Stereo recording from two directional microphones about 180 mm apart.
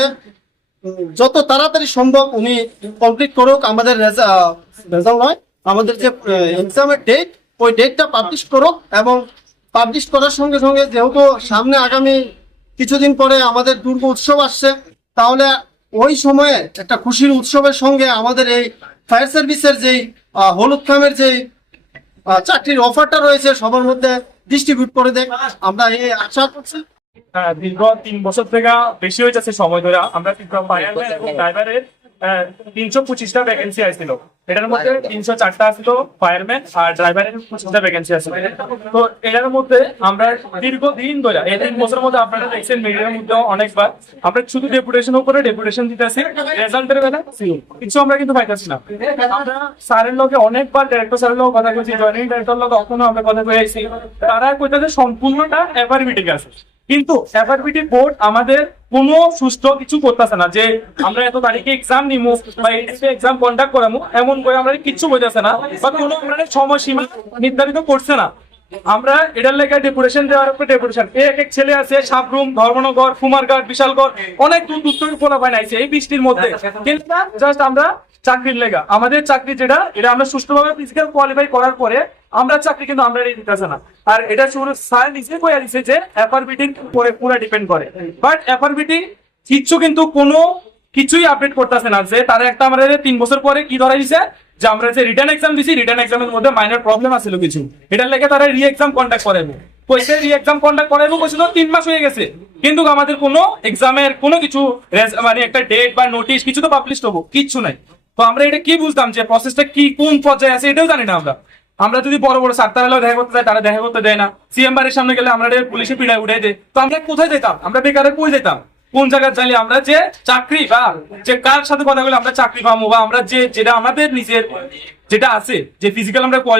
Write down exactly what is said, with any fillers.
যত তাড়াতাড়ি সম্ভব উনি কমপ্লিট করুক। আমাদের রেজাল্ট নয়, আমাদের যে এক্সামের ডেট ওই ডেটটা পাবলিশ করুক, এবং পাবলিশ করার সঙ্গে সঙ্গে যেহেতু সামনে আগামী কিছুদিন পরে আমাদের দুর্গা উৎসব আসছে, তাহলে ওই সময়ে একটা খুশির উৎসবের সঙ্গে আমাদের এই ফায়ার সার্ভিসের যেই হলুদ খামের যে চাকরির অফারটা রয়েছে সবার মধ্যে ডিস্ট্রিবিউট করে দেখ, আমরা এই আশা করছি। হ্যাঁ, দীর্ঘ তিন বছর থেকে বেশি হয়ে যাচ্ছে সময় ধরে আমরা ফায়ারম্যান এবং ড্রাইভারের তিনশো পঁচিশটা ভ্যাকেন্সি আসছিল, এটার মধ্যে তিনশো চারটা আসছিল ফায়ারম্যান আর ড্রাইভারের পঁচিশটা ভ্যাকেন্সি আসছিল। তো এটার মধ্যে আমরা দীর্ঘদিন ধরে এই তিন বছরের মধ্যে আপনারা দেখছেন মিডিয়ার মধ্যে অনেকবার আমরা শুধু ডেপুটেশন উপরে ডেপুটেশন দিতেছি, রেজাল্টের বেলা কিছু আমরা কিন্তু পাইতেছি না। আমরা স্যারের লোকে অনেকবার ডাইরেক্টর স্যারের লোক কথা বলছি, জয়েনিং ডাইরেক্টর লোক কখনো আমরা কথা বলে আইছি, তারা কইতাছে সম্পূর্ণটা এফআরবিটি আছে, কিন্তু এফআরবিটি বোর্ড আমাদের কোনো সুস্থ কিছু করতেছে না যে আমরা এত তারিখে এক্সাম নিমু বা এক্সাম কন্ডাক্ট করামু, এমন করে আমরা কিছু বোঝাচ্ছে না বা কোনো আমরা সময়সীমা নির্ধারিত করছে না। আমরা এটার লেগে ডেপুটেশন দেওয়ার উপরে ডেপুটেশন, এক এক ছেলে আছে সাবরুম, ধর্মনগর, কুমারঘাট, বিশালগড়, অনেক দূর দূর থেকে পোলা পায় নাইছে এই বৃষ্টির মধ্যে, কিন্তু জাস্ট আমরা চাকরির লেগা আমাদের চাকরি যেটা এটা আমরা সুষ্ঠুভাবে ফিজিক্যাল কোয়ালিফাই করার পরে আমরা চাকরি কিন্তু আমরা দিতেছে না। আর এটা শুরু স্যার নিজে কইয়া দিছে যে এফআরবিটির উপরে পুরো ডিপেন্ড করে, বাট এফআরবিটি কিচ্ছু কিন্তু কোনো কিছুই আপডেট করতেছে না যে তারা একটা আমাদের তিন বছর পরে কি ধরা দিছে যে আমরা যে রিটার্ন এক্সাম দিছি রিটার্ন এক্সামের মধ্যে মাইনর প্রবলেম আছিল কিছু, এটার লেগে তারা রি এক্সাম কন্ডাক্ট করাইবো, কইছে রি এক্সাম কন্ডাক্ট করাইবো কইছিল তিন মাস হয়ে গেছে, কিন্তু আমাদের কোনো এক্সামের কোনো কিছু মানে একটা ডেট বা নোটিশ কিছু তো পাবলিশ হবো কিচ্ছু নাই। তো আমরা এটা কি বুঝতাম যে প্রসেসটা কি কোন পর্যায়ে আছে এটাও জানি না। আমরা আমরা যদি বড় বড় সাতটাবেলাও দেখা করতে যাই তারা দেখা করতে দেয় না, সিএম বাড়ির সামনে গেলে আমরা পুলিশে পিড়ায় উঠাই দেয়, তো আমরা কোথায় যেতাম? আমরা বেকারে কই যেতাম? কোন জায়গায় জানি আমরা যে চাকরি বা যে কার সাথে কথা বলে আমরা চাকরি পাবো বা আমরা যে যেটা আমাদের নিজের যেটা আছে যে ফিজিক্যাল আমরা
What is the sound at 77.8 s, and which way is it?
Speech, 5° left (ahead or behind).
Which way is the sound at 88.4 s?
30° left (ahead or behind).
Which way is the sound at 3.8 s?
30° left (ahead or behind).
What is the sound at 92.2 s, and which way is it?
A man's voice, centre (ahead or behind).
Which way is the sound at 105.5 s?
5° left (ahead or behind).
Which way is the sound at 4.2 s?
10° left (ahead or behind).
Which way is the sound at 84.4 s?
5° left (ahead or behind).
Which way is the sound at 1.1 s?
10° left (ahead or behind).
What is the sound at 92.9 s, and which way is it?
Speech, 25° left (ahead or behind).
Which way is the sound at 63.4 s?
Centre (ahead or behind).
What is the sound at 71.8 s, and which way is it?
Speech, centre (ahead or behind).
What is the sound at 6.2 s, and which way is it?
Speech, 5° left (ahead or behind).